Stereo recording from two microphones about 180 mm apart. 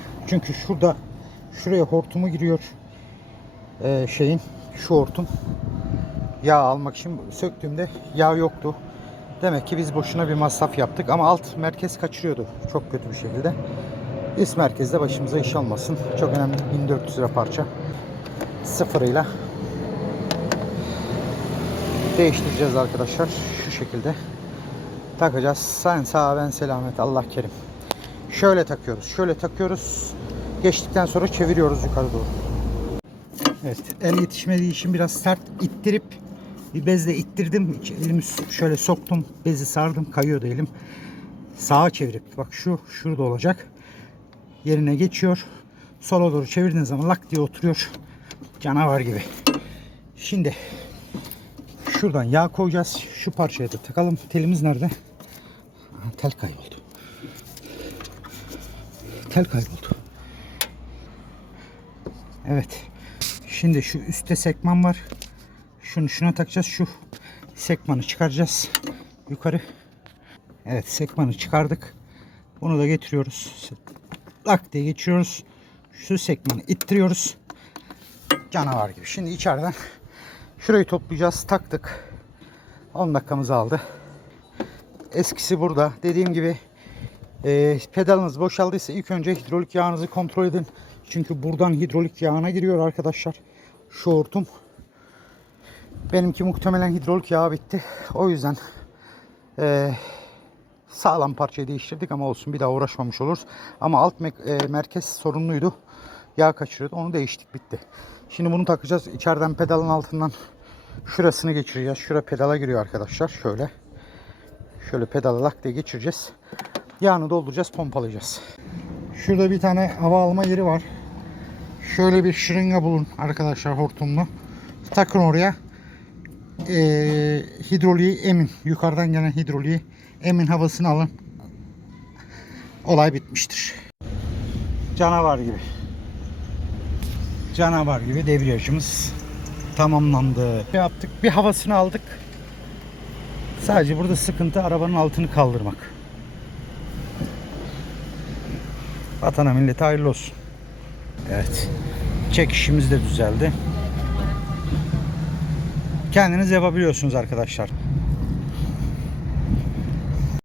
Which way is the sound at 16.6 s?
35° right (ahead or behind).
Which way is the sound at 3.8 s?
15° right (ahead or behind).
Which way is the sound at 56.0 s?
30° right (ahead or behind).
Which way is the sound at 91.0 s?
20° right (ahead or behind).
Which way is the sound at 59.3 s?
45° right (ahead or behind).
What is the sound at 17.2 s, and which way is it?
Speech, 15° right (ahead or behind).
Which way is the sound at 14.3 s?
20° right (ahead or behind).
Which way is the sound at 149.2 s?
10° left (ahead or behind).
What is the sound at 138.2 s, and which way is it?
Speech, 15° right (ahead or behind).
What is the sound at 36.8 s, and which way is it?
Speech, 10° left (ahead or behind).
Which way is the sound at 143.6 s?
5° right (ahead or behind).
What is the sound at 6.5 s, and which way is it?
A man's voice, 20° right (ahead or behind).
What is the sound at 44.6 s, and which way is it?
Speech, 10° left (ahead or behind).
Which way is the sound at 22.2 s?
10° right (ahead or behind).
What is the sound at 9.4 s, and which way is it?
A man's voice, 35° right (ahead or behind).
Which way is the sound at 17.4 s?
35° right (ahead or behind).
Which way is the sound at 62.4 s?
5° left (ahead or behind).